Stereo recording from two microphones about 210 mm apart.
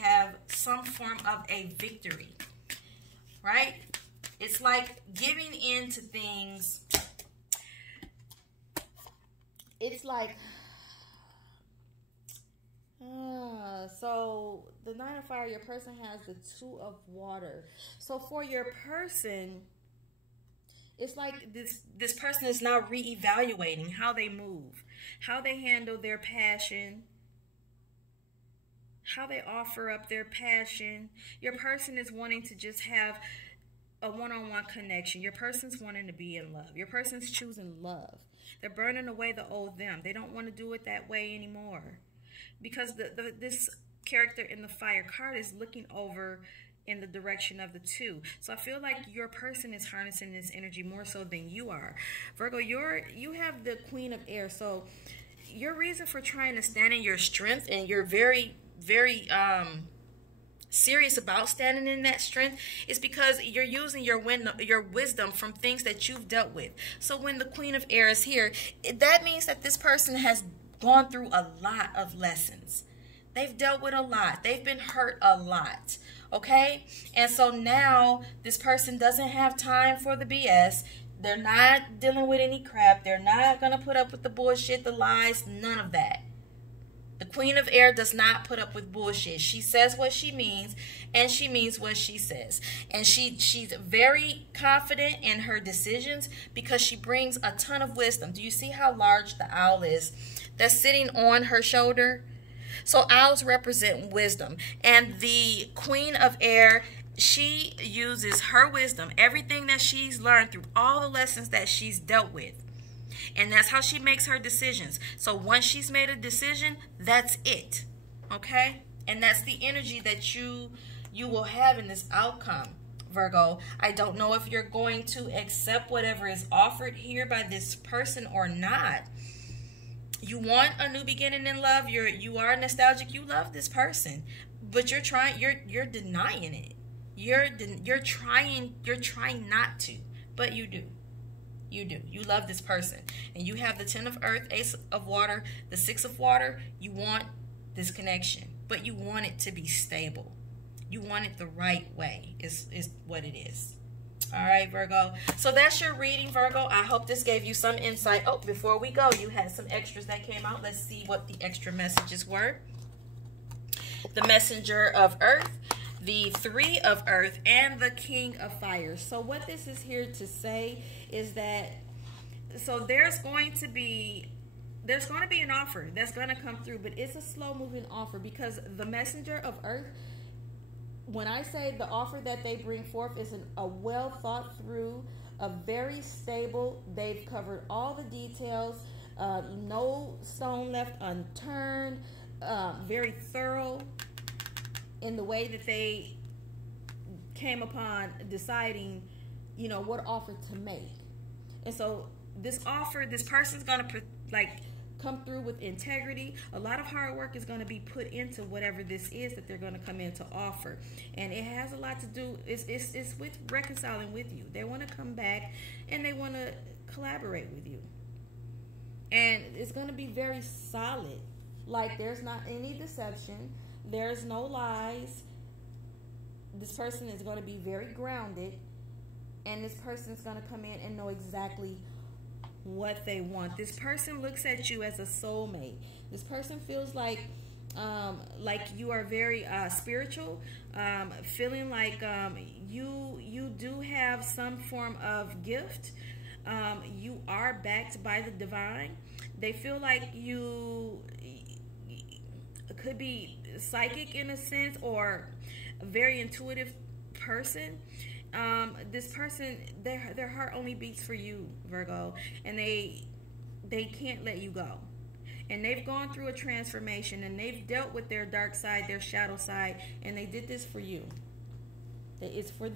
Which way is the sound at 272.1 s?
25° right (ahead or behind).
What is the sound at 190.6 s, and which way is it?
A woman's voice, 30° right (ahead or behind).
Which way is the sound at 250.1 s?
45° right (ahead or behind).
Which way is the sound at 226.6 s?
25° right (ahead or behind).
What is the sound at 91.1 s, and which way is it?
Speech, 50° right (ahead or behind).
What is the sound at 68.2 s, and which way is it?
Speech, 55° right (ahead or behind).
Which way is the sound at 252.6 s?
40° right (ahead or behind).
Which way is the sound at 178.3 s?
40° right (ahead or behind).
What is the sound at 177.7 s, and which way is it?
Speech, 25° right (ahead or behind).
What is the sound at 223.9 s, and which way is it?
A woman's voice, 25° right (ahead or behind).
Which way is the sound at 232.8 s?
35° right (ahead or behind).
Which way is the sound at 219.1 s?
40° right (ahead or behind).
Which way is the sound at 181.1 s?
25° right (ahead or behind).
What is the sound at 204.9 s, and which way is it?
A woman's voice, 25° right (ahead or behind).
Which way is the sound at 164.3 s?
60° right (ahead or behind).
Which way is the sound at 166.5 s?
55° right (ahead or behind).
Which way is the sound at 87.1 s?
55° right (ahead or behind).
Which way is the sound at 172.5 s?
45° right (ahead or behind).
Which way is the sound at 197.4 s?
40° right (ahead or behind).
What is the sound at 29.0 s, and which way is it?
Speech, 45° right (ahead or behind).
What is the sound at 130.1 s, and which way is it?
Speech, 55° right (ahead or behind).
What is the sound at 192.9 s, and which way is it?
Speech, 35° right (ahead or behind).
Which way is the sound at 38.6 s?
45° right (ahead or behind).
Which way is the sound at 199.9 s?
20° right (ahead or behind).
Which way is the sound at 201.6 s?
35° right (ahead or behind).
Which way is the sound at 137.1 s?
55° right (ahead or behind).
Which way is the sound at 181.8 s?
20° right (ahead or behind).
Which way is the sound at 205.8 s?
45° right (ahead or behind).